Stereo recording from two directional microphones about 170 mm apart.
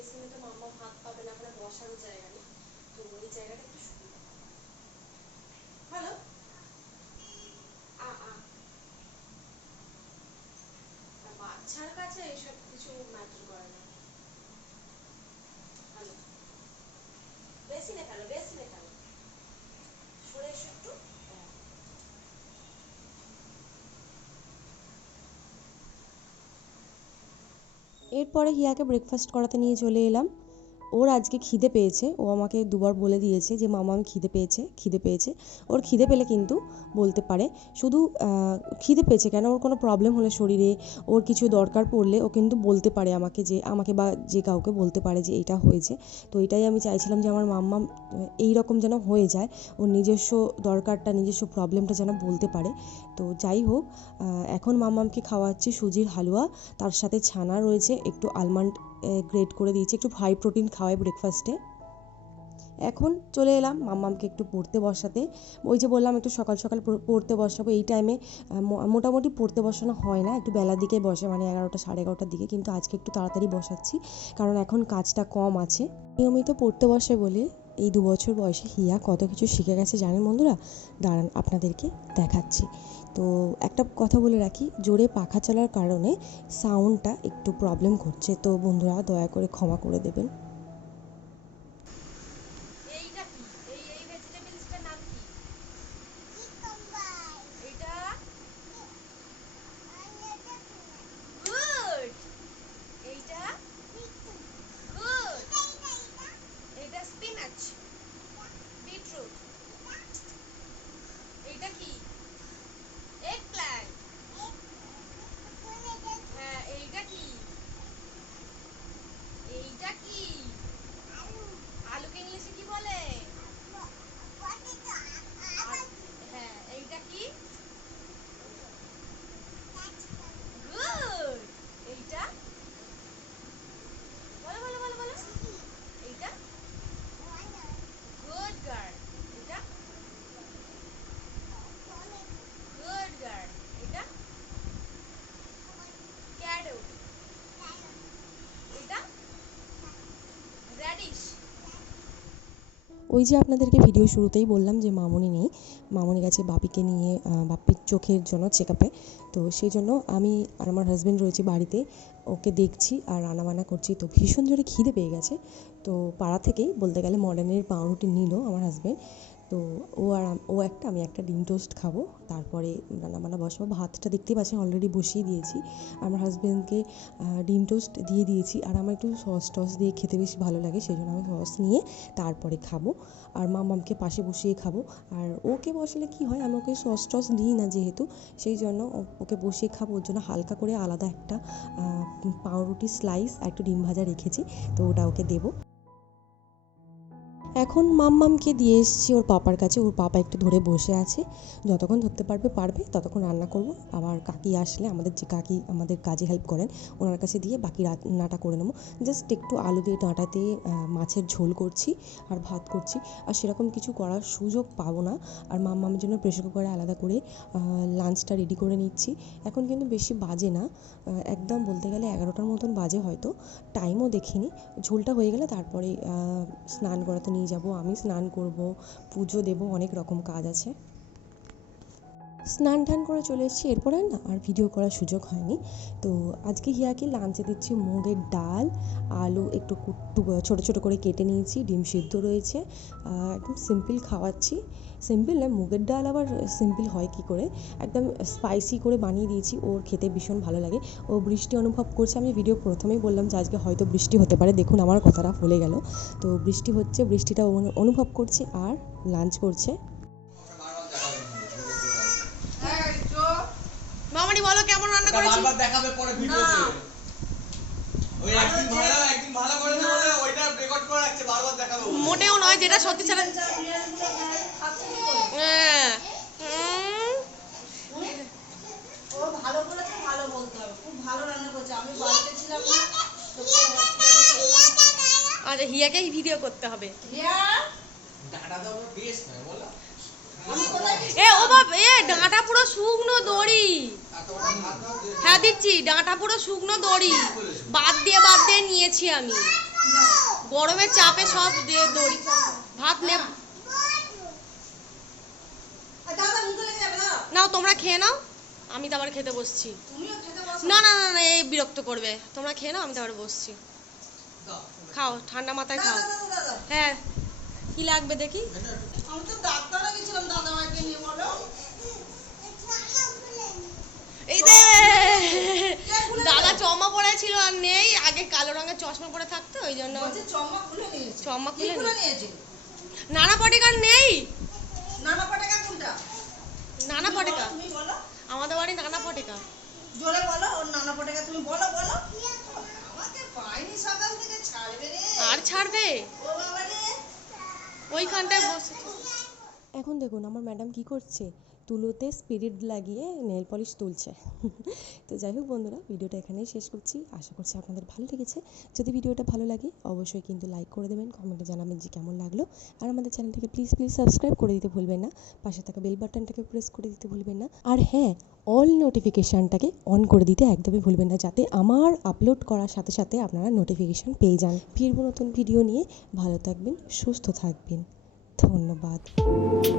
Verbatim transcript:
সিমেন্টে মাম্মা ভাত পাবে না, ওখানে বসারও জায়গা নেই, তো ওই জায়গাটা একটু সুবিধা। হ্যালো আ আ বাচ্চার কাছে এইসব কিছু ম্যাটার করে না। হ্যালো বেশি না কেন, বেশি না কেন, সরে এসো একটু। এরপরে হিয়াকে ব্রেকফাস্ট করাতে নিয়ে চলে এলাম। ওর আজকে খিদে পেয়েছে, ও আমাকে দুবার বলে দিয়েছে যে মামা আমি খিদে পেয়েছে খিদে পেয়েছে ওর খিদে পেলে কিন্তু বলতে পারে, শুধু খিদে পেয়েছে কেন, ওর কোনো প্রবলেম হলে শরীরে ওর কিছু দরকার পড়লে ও কিন্তু বলতে পারে আমাকে, যে আমাকে বা যে কাউকে বলতে পারে যে এইটা হয়েছে। তো এটাই আমি চাইছিলাম যে আমার মাম্মা এই রকম যেন হয়ে যায়, ওর নিজস্ব দরকারটা নিজস্ব প্রবলেমটা যেন বলতে পারে। তো যাই হোক, এখন মাম্মামকে খাওয়াচ্ছি সুজির হালুয়া, তার সাথে ছানা রয়েছে, একটু আলমন্ড গ্রেড করে দিয়েছি, একটু হাই প্রোটিন খাওয়াই ব্রেকফাস্টে। এখন চলে এলাম মাম্মামকে একটু পড়তে বসাতে। ওই যে বললাম একটু সকাল সকাল পড়তে বসাবো, এই টাইমে মোটামুটি পড়তে বসানো হয় না, একটু বেলার দিকে বসে, মানে এগারোটা সাড়ে এগারোটার দিকে, কিন্তু আজকে একটু তাড়াতাড়ি বসাচ্ছি কারণ এখন কাজটা কম আছে। নিয়মিত পড়তে বসে বলে এই দু বছর বয়সে হিয়া কত কিছু শিখে গেছে জানেন বন্ধুরা, দাঁড়ান আপনাদেরকে দেখাচ্ছি। তো একটা কথা বলে রাখি, জোরে পাখা চালার কারণে সাউন্ডটা একটু প্রবলেম করছে, তো বন্ধুরা দয়া করে ক্ষমা করে দেবেন। ওই যে আপনাদেরকে ভিডিও শুরুতেই বললাম যে মামনি নেই, মামনি গেছে বাপিকে নিয়ে বাপির চোখের জন্য চেক আপে, তো সেই জন্য আমি আর আমার হাজব্যান্ড রয়েছি বাড়িতে, ওকে দেখছি আর রান্নাবান্না করছি। তো ভীষণ জোরে খিদে পেয়ে গেছে, তো পাড়া থেকেই বলতে গেলে মডার্নের পাউরুটি নিল আমার হাজব্যান্ড, তো ও আর ও একটা আমি একটা ডিম টোস্ট খাবো, তারপরে রান্নাবান্না বসাবো। ভাতটা দেখতেই পাচ্ছেন অলরেডি বসিয়ে দিয়েছি, আমার হাজব্যান্ডকে ডিম টোস্ট দিয়ে দিয়েছি, আর আমার একটু সস টস দিয়ে খেতে বেশি ভালো লাগে, সেই জন্য আমি সস নিয়ে তারপরে খাবো, আর মামামকে পাশে বসিয়ে খাবো। আর ওকে বসালে কি হয়, আমি ওকে সস টস দিই না যেহেতু, সেই জন্য ওকে বসিয়ে খাবো, ওর জন্য হালকা করে আলাদা একটা পাউরুটি স্লাইস আর একটু ডিম ভাজা রেখেছি, তো ওটা ওকে দেবো। এখন মাম্মামকে দিয়ে এসেছি ওর পাপার কাছে। ওর পাপা একটু ধরে বসে আছে, যতক্ষণ ধরতে পারবে পারবে ততক্ষণ রান্না করব। আবার কাকি আসলে, আমাদের যে কাকি আমাদের কাজে হেল্প করেন, ওনার কাছে দিয়ে বাকি রান্নাটা করে নেবো। জাস্ট একটু আলু দিয়ে ডাঁটা দিয়ে মাছের ঝোল করছি আর ভাত করছি, আর সেরকম কিছু করার সুযোগ পাবো না। আর মাম্মামের জন্য প্রেশার কুকারে আলাদা করে লাঞ্চটা রেডি করে নিচ্ছি। এখন কিন্তু বেশি বাজে না, একদম বলতে গেলে এগারোটার মতন বাজে হয়তো, টাইমও দেখিনি। ঝোলটা হয়ে গেলে তারপরে স্নান করাতে নিয়ে যাব, আমি স্নান করব, পুজো দেব, অনেক রকম কাজ আছে। স্নান টান করে চলে এসেছি, এরপরে না আর ভিডিও করার সুযোগ হয়নি। তো আজকে হিয়াকে লাঞ্চে দিচ্ছি মুগের ডাল, আলু একটু ছোটো ছোটো করে কেটে নিয়েছি, ডিম সিদ্ধ রয়েছে, একদম সিম্পল খাওয়াচ্ছি। সিম্পল না, মুগের ডাল আবার সিম্পল হয় কী করে, একদম স্পাইসি করে বানিয়ে দিয়েছি, ওর খেতে ভীষণ ভালো লাগে। ও বৃষ্টি অনুভব করছে, আমি ভিডিও প্রথমেই বললাম যে আজকে হয়তো বৃষ্টি হতে পারে, দেখুন আমার কথাটা ফলে গেল। তো বৃষ্টি হচ্ছে, বৃষ্টিটা অনুভব করছে আর লাঞ্চ করছে। মামানি বলো কেমন রান্না করেছি? বারবার দেখাবে পরে ভিডিওতে। ওই একদিন ভালো একদিন ভালো করে না বলে ওইটা রেকর্ড করে রাখছে, বারবার দেখাবে। মোটেও নয়, যেটা সত্যি ছাড়া। হ্যাঁ ও ভালো করেছে, ভালো বলতে হবে, খুব ভালো রান্না করেছে। আমি বাড়িতে ছিলাম না তো। আচ্ছা হিয়াকে ভিডিও করতে হবে। হিয়া ডাটা দাও বেশ না বলো। এ ও বাপ, এ ডাঁটা পুরো শুকনো দড়ি। হ্যাঁ দিচ্ছি, ডাঁটা পুরো শুকনো দড়ি, বাদ দিয়ে বাদ দিয়ে নিয়েছি আমি, গরমের চাপে সব দিয়ে দড়ি। ভাত নে নাও, তোমরা খেয়ে নাও, আমি তো আবার খেতে বসছি। না না না এই বিরক্ত করবে, তোমরা খেয়ে নাও, আমি তো আবার বসছি। খাও, ঠান্ডা মাথায় খাও। হ্যাঁ কি লাগবে দেখি? আমি তো ডাক্তারে গেছিলাম দাদাভাইকে নিয়ে। বলো এই দে দাদা চশমা পরেছিল আর নেই, আগে কালো রঙের চশমা পরে থাকতো, ওই জন্য চশমা খুলে নিয়েছে। চশমা খুলে নিয়েছে। নানা পটেকার নেই? নানা পটেকা কোনটা? নানা পটেকা তুমি বলো। আমাদের বাড়ি নানা পটেকা। জোরে বলো, ওর নানা পটেকা তুমি বলো। বলো আমাকে পাইনি, সকাল থেকে ছাড়বে রে। আর ছাড়বে? ও বাবা রে, ওইখানটায় বসে। এখন দেখুন আমার ম্যাডাম কি করছে, তুলোতে স্পিরিট লাগিয়ে নেল পলিশ তুলছে। তো যাই হোক বন্ধুরা, ভিডিওটা এখানেই শেষ করছি। আশা করছি আপনাদের ভালো লেগেছে। যদি ভিডিওটা ভালো লাগে অবশ্যই কিন্তু লাইক করে দেবেন, কমেন্টে জানাবেন যে কেমন লাগলো। আর আমাদের চ্যানেলটাকে প্লিজ প্লিজ সাবস্ক্রাইব করে দিতে ভুলবেন না, পাশে থাকা বেল বাটনটাকে প্রেস করে দিতে ভুলবেন না। আর হ্যাঁ, অল নোটিফিকেশানটাকে অন করে দিতে একদমই ভুলবেন না, যাতে আমার আপলোড করার সাথে সাথে আপনারা নোটিফিকেশান পেয়ে যান। ফিরবো নতুন ভিডিও নিয়ে। ভালো থাকবেন, সুস্থ থাকবেন, ধন্যবাদ।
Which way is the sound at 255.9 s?
50° left (ahead or behind).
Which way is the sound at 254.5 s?
25° left (ahead or behind).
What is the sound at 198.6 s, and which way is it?
Speech, 55° left (ahead or behind).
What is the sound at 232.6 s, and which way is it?
A woman's voice, 50° left (ahead or behind).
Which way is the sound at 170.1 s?
45° left (ahead or behind).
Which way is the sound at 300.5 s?
Centre (ahead or behind).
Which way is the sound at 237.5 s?
35° left (ahead or behind).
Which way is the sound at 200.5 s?
25° left (ahead or behind).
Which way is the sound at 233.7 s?
50° left (ahead or behind).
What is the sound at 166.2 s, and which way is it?
Speech, 45° left (ahead or behind).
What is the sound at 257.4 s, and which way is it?
A woman's voice, 20° left (ahead or behind).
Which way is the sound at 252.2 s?
45° left (ahead or behind).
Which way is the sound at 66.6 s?
20° left (ahead or behind).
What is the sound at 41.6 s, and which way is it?
A woman's voice, 45° left (ahead or behind).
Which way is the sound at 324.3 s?
10° right (ahead or behind).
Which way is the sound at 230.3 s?
45° left (ahead or behind).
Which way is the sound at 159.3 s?
50° left (ahead or behind).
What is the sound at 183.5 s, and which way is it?
Speech, 10° left (ahead or behind).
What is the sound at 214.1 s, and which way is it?
A woman's voice, 45° left (ahead or behind).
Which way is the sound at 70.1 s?
45° left (ahead or behind).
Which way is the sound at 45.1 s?
40° left (ahead or behind).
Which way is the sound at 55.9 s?
45° left (ahead or behind).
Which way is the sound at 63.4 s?
35° left (ahead or behind).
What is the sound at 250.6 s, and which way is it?
A woman's voice, centre (ahead or behind).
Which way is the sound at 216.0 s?
45° left (ahead or behind).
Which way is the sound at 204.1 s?
50° left (ahead or behind).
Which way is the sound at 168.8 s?
50° left (ahead or behind).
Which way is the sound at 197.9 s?
25° left (ahead or behind).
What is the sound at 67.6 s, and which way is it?
Speech, 40° left (ahead or behind).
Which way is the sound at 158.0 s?
25° left (ahead or behind).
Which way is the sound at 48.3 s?
45° left (ahead or behind).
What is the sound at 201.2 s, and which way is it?
Speech, 45° left (ahead or behind).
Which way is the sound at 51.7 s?
45° left (ahead or behind).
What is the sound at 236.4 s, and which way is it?
A woman's voice, 40° left (ahead or behind).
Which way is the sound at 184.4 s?
45° left (ahead or behind).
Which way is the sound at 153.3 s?
70° left (ahead or behind).